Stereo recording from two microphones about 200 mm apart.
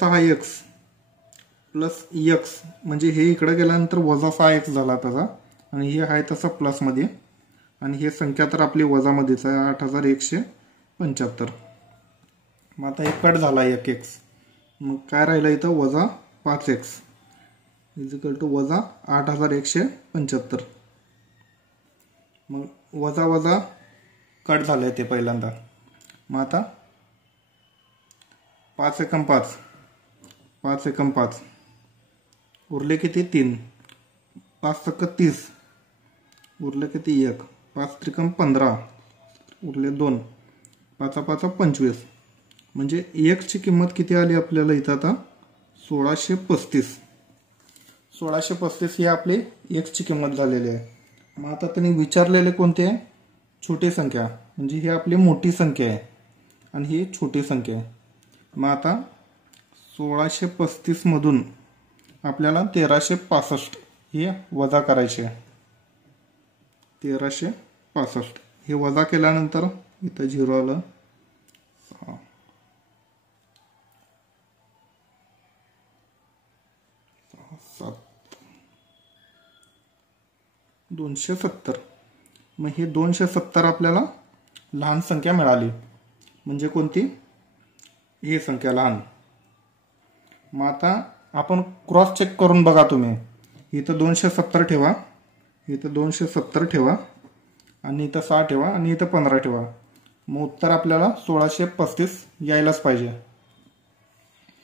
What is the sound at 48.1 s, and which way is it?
Speech, 25° right (ahead or behind).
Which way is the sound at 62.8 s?
35° right (ahead or behind).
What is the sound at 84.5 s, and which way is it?
Speech, 35° right (ahead or behind).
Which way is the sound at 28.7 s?
40° right (ahead or behind).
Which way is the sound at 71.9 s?
40° right (ahead or behind).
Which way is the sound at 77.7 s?
35° right (ahead or behind).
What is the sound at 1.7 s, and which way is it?
Speech, 40° right (ahead or behind).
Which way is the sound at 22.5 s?
40° right (ahead or behind).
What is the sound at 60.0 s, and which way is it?
Speech, 40° right (ahead or behind).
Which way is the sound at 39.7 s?
40° right (ahead or behind).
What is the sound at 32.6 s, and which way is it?
Speech, 40° right (ahead or behind).